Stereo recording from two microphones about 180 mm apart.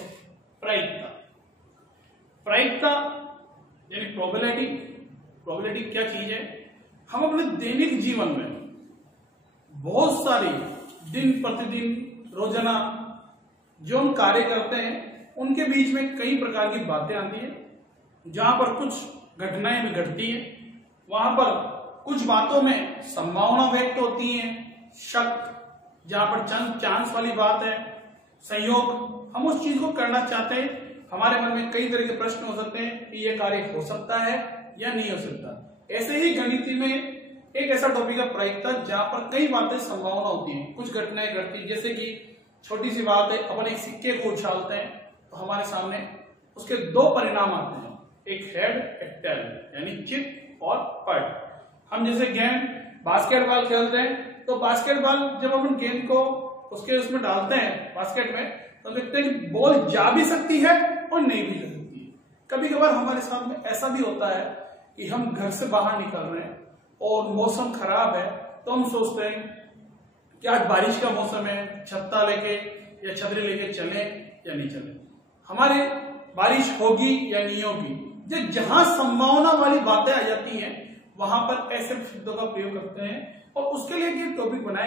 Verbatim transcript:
प्रायिकता। प्रायिकता यानी प्रोबेबिलिटी। प्रोबेबिलिटी क्या चीज है? हम अपने दैनिक जीवन में बहुत सारी दिन प्रतिदिन रोजाना जो हम कार्य करते हैं उनके बीच में कई प्रकार की बातें आती है, जहां पर कुछ घटनाएं भी घटती हैं, वहां पर कुछ बातों में संभावना व्यक्त होती है, शक जहां पर चांस वाली बात है, संयोग हम उस चीज को करना चाहते हैं, हमारे मन में कई तरह के प्रश्न हो सकते हैं कि यह कार्य हो सकता है या नहीं हो सकता। ऐसे ही गणित में एक ऐसा टॉपिक है प्रायिकता, जहां पर कई बातें संभावना होती हैं, कुछ घटनाएं घटती हैं। जैसे कि छोटी सी बात है, अपन एक सिक्के को उछालते हैं तो हमारे सामने उसके दो परिणाम आते हैं, एक हेड एक टेल, यानी चिप और पट। हम जैसे गेंद बास्केटबॉल खेलते हैं तो बास्केटबॉल जब अपन गेंद को उसके उसमें डालते हैं बास्केट में तो देखते हैं कि बॉल जा भी सकती है और नहीं भी जा सकती है। कभी कभार हमारे साथ में ऐसा भी होता है कि हम घर से बाहर निकल रहे हैं और मौसम खराब है तो हम सोचते हैं कि आज बारिश का मौसम है, छत्ता लेके या छतरी लेके चले या नहीं चले, हमारे बारिश होगी या नहीं होगी। जो जहां संभावना वाली बातें आ जाती हैं वहां पर ऐसे शब्दों का प्रयोग करते हैं और उसके लिए टॉपिक बनाए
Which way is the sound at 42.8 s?
20° right (ahead or behind).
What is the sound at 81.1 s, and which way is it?
A man's voice, 15° right (ahead or behind).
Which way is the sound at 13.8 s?
20° right (ahead or behind).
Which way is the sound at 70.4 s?
10° right (ahead or behind).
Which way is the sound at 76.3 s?
15° right (ahead or behind).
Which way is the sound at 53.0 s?
20° right (ahead or behind).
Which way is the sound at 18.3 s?
15° right (ahead or behind).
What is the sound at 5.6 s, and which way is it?
A man's voice, 15° right (ahead or behind).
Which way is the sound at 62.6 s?
15° right (ahead or behind).